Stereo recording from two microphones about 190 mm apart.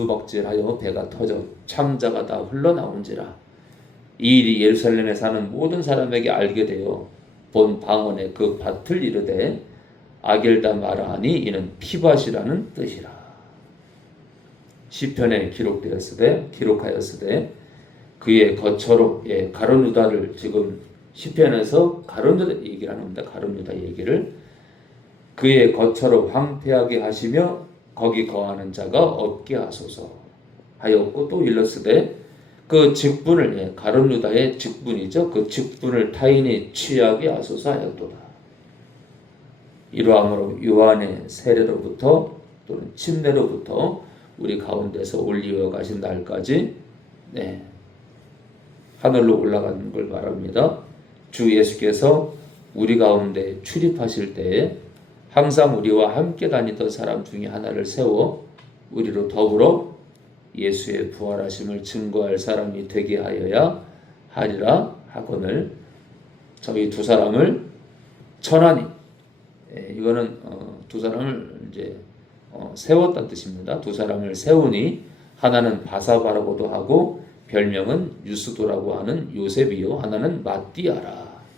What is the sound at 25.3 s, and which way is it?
Speech, 5° left (ahead or behind).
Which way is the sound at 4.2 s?
5° left (ahead or behind).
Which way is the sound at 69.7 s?
10° left (ahead or behind).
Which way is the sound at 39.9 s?
5° left (ahead or behind).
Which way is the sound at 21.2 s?
5° right (ahead or behind).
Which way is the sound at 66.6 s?
5° left (ahead or behind).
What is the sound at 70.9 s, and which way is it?
A man's voice, centre (ahead or behind).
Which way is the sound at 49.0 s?
Centre (ahead or behind).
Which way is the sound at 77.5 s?
5° left (ahead or behind).